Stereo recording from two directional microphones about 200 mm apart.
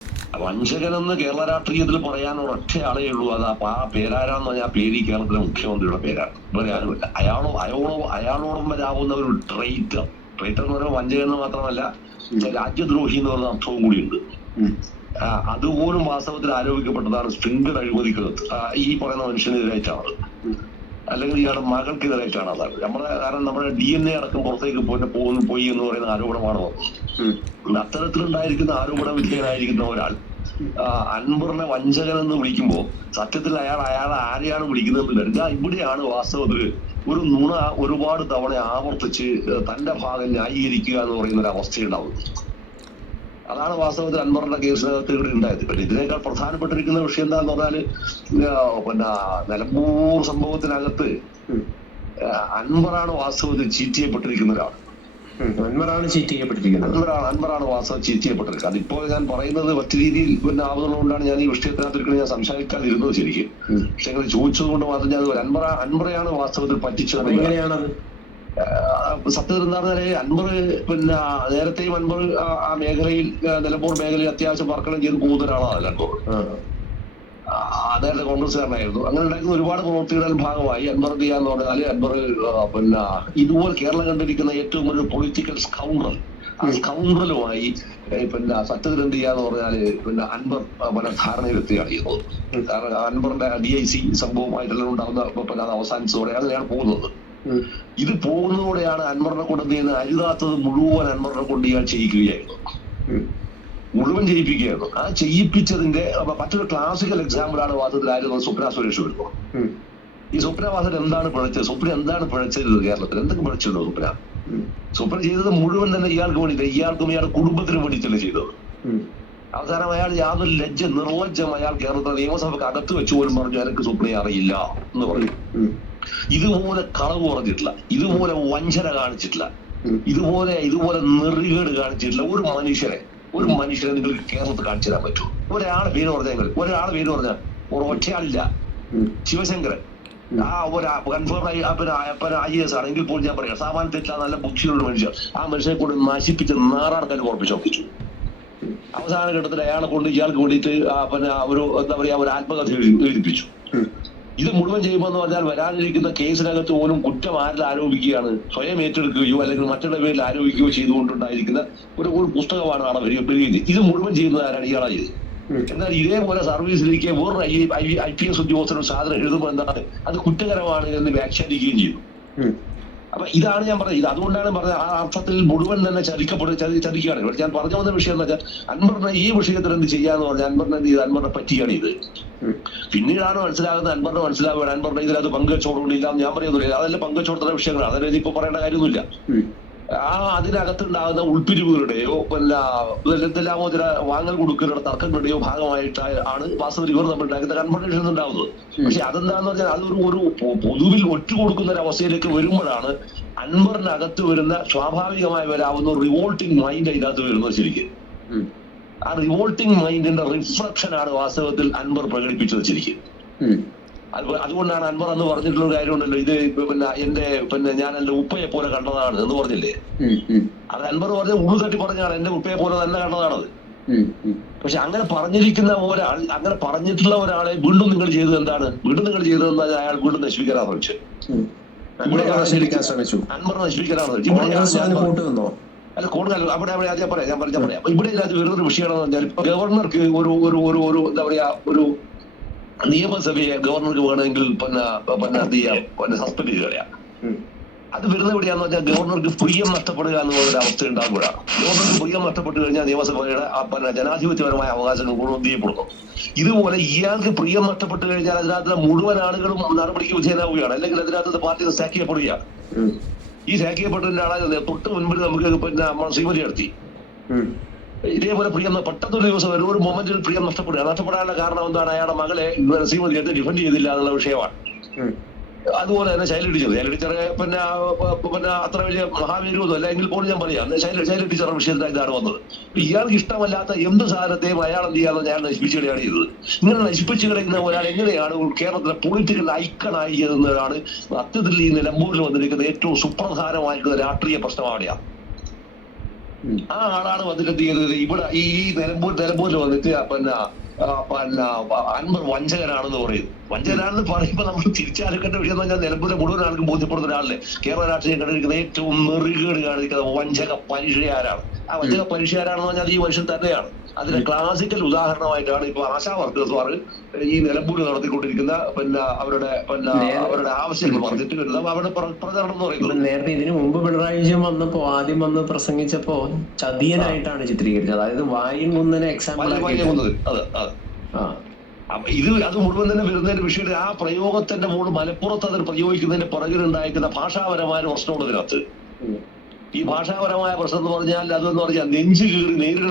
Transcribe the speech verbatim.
വഞ്ചകനെന്ന് കേരള രാഷ്ട്രീയത്തിൽ പറയാൻ ഒരൊറ്റ ആളേ ഉള്ളൂ. അത് ആ പേരാരാന്ന് പറഞ്ഞാൽ ആ പേര് കേരളത്തിലെ മുഖ്യമന്ത്രിയുടെ പേരാണ്, വേറെ ആരുമില്ല. അയാളോ അയാളോ അയാളോടൊപ്പം വരാവുന്ന ഒരു ട്രൈറ്റർ ട്രൈറ്റർ എന്ന് പറയുമ്പോൾ വഞ്ചകൻ മാത്രമല്ല, രാജ്യദ്രോഹി എന്ന് പറയുന്ന അർത്ഥവും കൂടിയുണ്ട്. അതുപോലും വാസ്തവത്തിൽ ആരോപിക്കപ്പെട്ടതാണ് സ്പ്രിംഗർ അഴിമതിക്കകത്ത് ഈ പറയുന്ന മനുഷ്യനെതിരായിട്ടാണ്, അല്ലെങ്കിൽ ഇയാളുടെ മകൾക്കെതിരായിട്ടാണ്. അതാണ് നമ്മളെ കാരണം നമ്മുടെ ഡി എൻ എ അടക്കം പുറത്തേക്ക് പോകുന്നു പോയി എന്ന് പറയുന്ന ആരോപണമാണ് വന്നത്. അത്തരത്തിലുണ്ടായിരിക്കുന്ന ആരോപണ വിധേയനായിരിക്കുന്ന ഒരാൾ അൻവറിനെ വഞ്ചകൻ എന്ന് വിളിക്കുമ്പോൾ സത്യത്തിൽ അയാൾ അയാൾ ആരെയാണ് വിളിക്കുന്നത് കരുതുക. ഇവിടെയാണ് വാസ്തവത്തിൽ ഒരു നുണ ഒരുപാട് തവണ ആവർത്തിച്ച് തന്റെ ഭാഗം ന്യായീകരിക്കുക എന്ന് പറയുന്ന ഒരു അവസ്ഥയുണ്ടാവും. അതാണ് വാസ്തവത്തിൽ അൻവറിന്റെ കേസിനകത്ത് ഇവിടെ ഉണ്ടായത്. പിന്നെ ഇതിനേക്കാൾ പ്രധാനപ്പെട്ടിരിക്കുന്ന വിഷയം എന്താന്ന് പറഞ്ഞാല് പിന്നെ നിലമ്പൂർ സംഭവത്തിനകത്ത് അൻവറാണ് വാസ്തവത്തിൽ ചീറ്റ് ചെയ്യപ്പെട്ടിരിക്കുന്ന ഒരാൾ. അൻവറാണ് ചീറ്റ് ചെയ്യപ്പെട്ടിരിക്കുന്നത് അൻവറാണ് അൻവറാണ് വാസ്തവം ചീറ്റ് ചെയ്യപ്പെട്ടിരിക്കുന്നത്. അതിപ്പോ ഞാൻ പറയുന്നത് മറ്റു രീതിയിൽ പിന്നെ ആവുന്നതുകൊണ്ടാണ് ഞാൻ ഈ വിഷയത്തിനകത്ത് ഞാൻ സംസാരിക്കാതിരുന്നത് ശരിക്കും. പക്ഷെ അങ്ങനെ ചോദിച്ചത് കൊണ്ട് മാത്രം ഞാൻ അൻവറ അൻവറയാണ് വാസ്തവത്തിൽ പറ്റിച്ചത്. എങ്ങനെയാണത്? സത്യത്തിൽ എന്താ പറഞ്ഞാല് അൻവർ പിന്നെ നേരത്തെയും അൻവർ ആ മേഖലയിൽ നിലമ്പൂർ മേഖലയിൽ അത്യാവശ്യം വർക്കണം ചെയ്ത് പോകുന്ന ഒരാളാണ് അൻവർ. നേരത്തെ കോൺഗ്രസ്സുകാരനായിരുന്നു. അങ്ങനെ ഉണ്ടായിരുന്ന ഒരുപാട് പ്രവൃത്തികളുടെ ഭാഗമായി അൻവർ ചെയ്യാന്ന് പറഞ്ഞാല് അൻവർ പിന്നെ ഇതുപോലെ കേരളം കണ്ടിരിക്കുന്ന ഏറ്റവും ഒരു പൊളിറ്റിക്കൽ സ്കൗണ്ടറൽ ആ സ്കൗണ്ടറലുമായി പിന്നെ സത്യത്തിൽ എന്ത് ചെയ്യാന്ന് പറഞ്ഞാല് പിന്നെ അൻവർ പല ധാരണയിലെത്തുകയാണ് ചെയ്യുന്നത്. കാരണം അൻവറിന്റെ ഡി ഐ സി സംഭവമായിട്ടെല്ലാം ഉണ്ടാകുന്ന പിന്നെ അത് അവസാനിച്ചതോടെ അങ്ങനെയാണ് പോകുന്നത്. ഇത് പോകുന്നതോടെയാണ് അൻവറിനെ കൊണ്ട് എന്ത് ചെയ്യുന്നത്, അരുതാത്തത് മുഴുവൻ അൻവറിനെ കൊണ്ട് ഇയാൾ ചെയ്യിക്കുകയായിരുന്നു, മുഴുവൻ ചെയ്യിപ്പിക്കുകയായിരുന്നു. ആ ചെയ്യിപ്പിച്ചതിന്റെ മറ്റൊരു ക്ലാസിക്കൽ എക്സാമ്പിളാണ് വാദത്തിൽ ആയിരുന്നു സ്വപ്ന സുരേഷ് വരുന്നത്. ഈ സ്വപ്ന വാദത്തിൽ എന്താണ് പിഴച്ചത്? സ്വപ്ന എന്താണ് പിഴച്ചത്? കേരളത്തിൽ എന്തൊക്കെ പിഴച്ചിട്ടുണ്ടോ സ്വപ്ന? സ്വപ്ന ചെയ്തത് മുഴുവൻ തന്നെ ഇയാൾക്ക് വേണ്ടിയിട്ട്, ഇയാൾക്കും ഇയാളുടെ കുടുംബത്തിനും വേണ്ടിയിട്ടല്ലേ ചെയ്തത്. അവസാനം അയാൾ യാതൊരു ലജ്ജ നിർലജ്ജം അയാൾ കേരളത്തിലെ നിയമസഭക്ക് അകത്ത് വെച്ച് പോലും പറഞ്ഞു എനിക്ക് സ്വപ്നയെ അറിയില്ല എന്ന് പറഞ്ഞു. ഇതുപോലെ കളവ് പറഞ്ഞിട്ടില്ല, ഇതുപോലെ വഞ്ചന കാണിച്ചിട്ടില്ല, ഇതുപോലെ ഇതുപോലെ നെറികേട് കാണിച്ചിട്ടില്ല ഒരു മനുഷ്യരെ ഒരു മനുഷ്യരെ നിങ്ങൾക്ക് കേരളത്തിൽ കാണിച്ചു തരാൻ പറ്റുമോ? ഒരാളെ പേര് പറഞ്ഞാൽ ഒരാളെ പേര് പറഞ്ഞാൽ ഒറ്റയാളില്ല. ശിവശങ്കരൻ ആ ഒരു കൺഫേം ആയി പിന്നെ ഐ എസ് ആണ് എങ്കിൽ പോലും ഞാൻ പറയാം സാമാന്യ തെറ്റാ നല്ല ബുദ്ധിയുള്ള മനുഷ്യർ ആ മനുഷ്യനെ കൊണ്ട് നശിപ്പിച്ച് നാറാർക്കാർ ഉറപ്പിച്ചു ഒപ്പിച്ചു. അവസാന ഘട്ടത്തിൽ അയാളെ കൊണ്ട് ഇയാൾക്ക് വേണ്ടിയിട്ട് പിന്നെ ഒരു എന്താ പറയാ ഒരു ആത്മകഥ എഴുതിപ്പിച്ചു. ഇത് മുഴുവൻ ചെയ്യുമ്പോൾ എന്ന് പറഞ്ഞാൽ വരാനിരിക്കുന്ന കേസിനകത്ത് പോലും കുറ്റം ആരിൽ ആരോപിക്കുകയാണ്, സ്വയം ഏറ്റെടുക്കുകയോ അല്ലെങ്കിൽ മറ്റുള്ള പേരിൽ ആരോപിക്കുകയോ ചെയ്തുകൊണ്ടുണ്ടായിരിക്കുന്ന ഒരു ഒരു പുസ്തകമാണ് അവിടെ വരികയും. ഇത് മുഴുവൻ ചെയ്യുന്നത് ആരാണ്? ഇയാളാണ് ചെയ്തത്. എന്നാൽ ഇതേപോലെ സർവീസിലേക്ക് വേറൊരു ഐ ഐ പി എസ് ഉദ്യോഗസ്ഥരുടെ സാധനം എഴുതുമ്പോൾ എന്താണ് അത് കുറ്റകരമാണ് എന്ന് വ്യാഖ്യാനിക്കുകയും ചെയ്തു. അപ്പൊ ഇതാണ് ഞാൻ പറഞ്ഞത്. ഇത് അതുകൊണ്ടാണ് പറഞ്ഞത് ആ അർത്ഥത്തിൽ മുഴുവൻ തന്നെ ചതിക്കപ്പെടുക ചതിക്കുകയാണ്. ഞാൻ പറഞ്ഞു വന്ന വിഷയം എന്ന് വെച്ചാൽ അൻവറിനെ ഈ വിഷയത്തിൽ എന്ത് ചെയ്യാന്ന് പറഞ്ഞാൽ അൻവറിനെ എന്ത് ചെയ്ത് അൻവറിനെ പറ്റിയാണ് ഇത് പിന്നീടാണ് മനസ്സിലാകുന്നത്, അൻവറിന് മനസ്സിലാവുകയാണ് അൻവറിനെ ഇതിനകത്ത് പങ്കുവെച്ചോടുകൂടിയില്ല. ഞാൻ പറയുന്നില്ല, അതെല്ലാം പങ്കുവെച്ചോടുന്ന വിഷയങ്ങളാണ്, അതായത് ഇപ്പൊ പറയേണ്ട കാര്യമൊന്നുമില്ല. ആ അതിനകത്തുണ്ടാകുന്ന ഉൾപ്പിരിവുകളുടെയോ പിന്നെ ഇതെല്ലാമോ ചില വാങ്ങൽ കൊടുക്കലുടെ തർക്കങ്ങളുടെയോ ഭാഗമായിട്ടാണ് വാസ്തവത്തിൽ ഇവർ തമ്മിലുണ്ടാക്കുന്ന കൺഫർമേഷൻ ഉണ്ടാവുന്നത്. പക്ഷെ അതെന്താന്ന് പറഞ്ഞാൽ അതൊരു ഒരു പൊതുവിൽ ഒറ്റ കൊടുക്കുന്ന ഒരു അവസ്ഥയിലേക്ക് വരുമ്പോഴാണ് അൻവറിനകത്ത് വരുന്ന സ്വാഭാവികമായി വരാവുന്ന റിവോൾട്ടിങ് മൈൻഡ് അതിനകത്ത് വരുന്നത്. ശരിക്കും ആ റിവോൾട്ടിങ് മൈൻഡിന്റെ റിഫ്ലക്ഷൻ ആണ് വാസ്തവത്തിൽ അൻവർ പ്രകടിപ്പിച്ചത് ശരിക്കും. അതുകൊണ്ടാണ് അൻവർ എന്ന് പറഞ്ഞിട്ടുള്ള ഒരു കാര്യമുണ്ടല്ലോ, ഇത് പിന്നെ എന്റെ പിന്നെ ഞാൻ എന്റെ ഉപ്പയെ പോലെ കണ്ടതാണ് എന്ന് പറഞ്ഞില്ലേ. അത് അൻവർ പറഞ്ഞ ഉള്ളു തട്ടി പറഞ്ഞാണ്, എന്റെ ഉപ്പയെ പോലെ തന്നെ കണ്ടതാണത്. പക്ഷെ അങ്ങനെ പറഞ്ഞിരിക്കുന്ന ഒരാൾ, അങ്ങനെ പറഞ്ഞിട്ടുള്ള ഒരാളെ വീണ്ടും നിങ്ങൾ ചെയ്തത് എന്താണ്? വീണ്ടും നിങ്ങൾ ചെയ്തതെന്ന് പറഞ്ഞാൽ അയാൾ വീണ്ടും നശിപ്പിക്കാനാണ് ശ്രമിച്ചത്. അൻവർ നശിപ്പിക്കാനാണ് ശ്രമിച്ചത്. അല്ല കൂടുതൽ അവിടെ അവിടെ ആദ്യം പറയാം, ഞാൻ പറഞ്ഞാൽ പറയാം. ഇവിടെ ഇതിനകത്ത് വേറൊരു വിഷയമാണെന്ന് പറഞ്ഞാൽ ഗവർണർക്ക് ഒരു ഒരു ഒരു ഒരു എന്താ പറയാ ഒരു നിയമസഭയെ ഗവർണർക്ക് വേണമെങ്കിൽ പിന്നെ പിന്നെ എന്ത് ചെയ്യാം, പിന്നെ സസ്പെൻഡ് ചെയ്ത് കളയാം. അത് വരുന്നത് എവിടെയാന്ന് പറഞ്ഞാൽ ഗവർണർക്ക് പ്രിയം നഷ്ടപ്പെടുക എന്നുള്ളൊരു അവസ്ഥ ഉണ്ടാകുമ്പോഴാണ്. ഗവർണർക്ക് പ്രിയം നഷ്ടപ്പെട്ടു കഴിഞ്ഞാൽ നിയമസഭയുടെ പിന്നെ ജനാധിപത്യപരമായ അവകാശങ്ങൾ കൂടുതൽ എന്ത് ചെയ്യപ്പെടുന്നു. ഇതുപോലെ ഇയാൾക്ക് പ്രിയം നഷ്ടപ്പെട്ടു കഴിഞ്ഞാൽ അതിനകത്ത് മുഴുവൻ ആളുകളും നടപടിക്ക് വിധേയനാവുകയാണ്, അല്ലെങ്കിൽ അതിനകത്ത് പാർട്ടി സാക്ക് ചെയ്യപ്പെടുകയാണ്. ഈ സാക്ക് ചെയ്യപ്പെട്ടതിന്റെ ആളെ തൊട്ട് മുൻപിൽ നമുക്ക് പിന്നെ ശ്രീമതി നടത്തി ഇതേപോലെ പ്രിയം പെട്ടെന്നൊരു ദിവസം ഒരു ഒരു മൊമെന്റിൽ പ്രിയം നഷ്ടപ്പെടുക. നഷ്ടപ്പെടാനുള്ള കാരണം എന്താണ്? അയാളുടെ മകളെ ശ്രീമതിയായിട്ട് ഡിഫെൻഡ് ചെയ്തില്ല എന്നുള്ള വിഷയമാണ്. അതുപോലെ തന്നെ ശൈലജ ടീച്ചർ ശൈലജ ടീച്ചറെ പിന്നെ പിന്നെ അത്ര വലിയ മഹാവീരമൊന്നും അല്ല, എങ്കിൽ പോലും ഞാൻ പറയാം ശൈലജ ശൈലജ ടീച്ചറുടെ വിഷയത്തിൽ ഇതാണ് വന്നത്. ഇയാൾക്ക് ഇഷ്ടമല്ലാത്ത എന്ത് സാധനത്തെയും അയാൾ എന്ത് ചെയ്യാതെ അയാൾ നശിപ്പിച്ചു കളയാണ് ചെയ്തത്. ഇങ്ങനെ നശിപ്പിച്ചു കളയുന്ന ഒരാൾ എങ്ങനെയാണ് കേരളത്തിലെ പൊളിറ്റിക്കൽ ഐക്കണായി ചെയ്യുന്നതാണ് സത്യത്തിൽ ഈ നിലമ്പൂരിൽ വന്നിരിക്കുന്ന ഏറ്റവും സുപ്രധാനമായിരിക്കുന്ന രാഷ്ട്രീയ പ്രശ്നം അവിടെയാണ്. ആ ആളാണ് വന്നിട്ട് എന്ത് ചെയ്തത്, ഇവിടെ ഈ നിലമ്പൂർ നിലമ്പൂരിൽ വന്നിട്ട് പിന്നെ പിന്നെ അൻവർ വഞ്ചകനാണെന്ന് പറയുന്നു. വഞ്ചകനാണെന്ന് പറയുമ്പോൾ നമ്മൾ തിരിച്ചറിയേണ്ട വിഷയം എന്ന് പറഞ്ഞാൽ നിലമ്പൂരിലെ മുഴുവൻ ആൾക്കും ബോധ്യപ്പെടുന്ന ഒരാളല്ലേ കേരള രാഷ്ട്രീയം കണ്ടിരിക്കുന്ന ഏറ്റവും നെറുകേട് കാണിക്കുന്നത് വഞ്ചക പരിചയാരാണ്. ആ വഞ്ചക പരിചയാരാണെന്ന് പറഞ്ഞാൽ ഈ മനുഷ്യൻ തന്നെയാണ്. അതിന്റെ ക്ലാസിക്കൽ ഉദാഹരണമായിട്ടാണ് ഇപ്പൊ ആശാ വർക്കേഴ്സുമാർ ഈ നിലമ്പൂരിൽ നടത്തിക്കൊണ്ടിരിക്കുന്ന പിന്നെ അവരുടെ പിന്നെ അവരുടെ ആവശ്യങ്ങൾ പറഞ്ഞിട്ട് വരുന്ന അവരുടെ പ്രചരണം എന്ന് പറയുന്നത്. നേരത്തെ ഇതിനു മുമ്പ് പിണറായി വിജയൻ വന്നപ്പോ ആദ്യം വന്ന് പ്രസംഗിച്ചപ്പോ ചതിയനായിട്ടാണ് ചിത്രീകരിച്ചത്, അതായത് വായും കുന്നനെ എക്സാമ്പിൾ അതെ അതെ അപ്പൊ ഇത് അത് മുഴുവൻ തന്നെ വരുന്നതിന്റെ വിഷയത്തിൽ ആ പ്രയോഗത്തിന്റെ മുകളിൽ മലപ്പുറത്ത് അതിൽ പ്രയോഗിക്കുന്നതിന്റെ പുറകിലുണ്ടായിരിക്കുന്ന ഭാഷാപരമായ പ്രശ്നമുള്ളതിനകത്ത് ഈ ഭാഷാപരമായ പ്രശ്നം എന്ന് പറഞ്ഞാൽ അതെന്ന് പറഞ്ഞാൽ നെഞ്ചു കീറി നേരിടുന്ന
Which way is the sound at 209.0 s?
25° left (ahead or behind).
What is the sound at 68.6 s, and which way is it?
A man's voice, 20° left (ahead or behind).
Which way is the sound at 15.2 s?
10° left (ahead or behind).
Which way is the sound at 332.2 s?
20° left (ahead or behind).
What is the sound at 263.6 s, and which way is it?
A man's voice, 20° left (ahead or behind).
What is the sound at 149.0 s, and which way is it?
A man's voice, 25° left (ahead or behind).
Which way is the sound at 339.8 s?
25° left (ahead or behind).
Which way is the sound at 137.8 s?
20° left (ahead or behind).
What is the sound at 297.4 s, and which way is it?
A man's voice, 20° left (ahead or behind).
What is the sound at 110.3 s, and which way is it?
A man's voice, 20° left (ahead or behind).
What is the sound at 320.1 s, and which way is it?
Speech, 20° left (ahead or behind).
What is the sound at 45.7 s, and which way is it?
A man's voice, 20° left (ahead or behind).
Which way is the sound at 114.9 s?
20° left (ahead or behind).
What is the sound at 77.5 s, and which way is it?
A man's voice, 20° left (ahead or behind).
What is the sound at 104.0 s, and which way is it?
A man's voice, 20° left (ahead or behind).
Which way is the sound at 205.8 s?
25° left (ahead or behind).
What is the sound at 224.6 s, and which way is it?
A man's voice, 30° left (ahead or behind).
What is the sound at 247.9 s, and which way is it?
A man's voice, 20° left (ahead or behind).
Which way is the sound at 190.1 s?
25° left (ahead or behind).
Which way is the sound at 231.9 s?
25° left (ahead or behind).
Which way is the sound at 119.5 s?
20° left (ahead or behind).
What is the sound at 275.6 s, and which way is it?
A man's voice, 25° left (ahead or behind).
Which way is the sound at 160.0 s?
30° left (ahead or behind).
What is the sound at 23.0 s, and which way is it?
A man's voice, 10° left (ahead or behind).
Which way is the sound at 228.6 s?
25° left (ahead or behind).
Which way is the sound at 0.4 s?
5° left (ahead or behind).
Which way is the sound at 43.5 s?
20° left (ahead or behind).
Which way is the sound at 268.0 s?
25° left (ahead or behind).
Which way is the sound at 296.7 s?
20° left (ahead or behind).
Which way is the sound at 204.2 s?
25° left (ahead or behind).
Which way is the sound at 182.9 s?
25° left (ahead or behind).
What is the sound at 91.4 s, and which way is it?
A man's voice, 20° left (ahead or behind).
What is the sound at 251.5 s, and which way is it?
A man's voice, 20° left (ahead or behind).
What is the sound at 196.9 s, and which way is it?
A man's voice, 25° left (ahead or behind).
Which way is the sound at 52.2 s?
15° left (ahead or behind).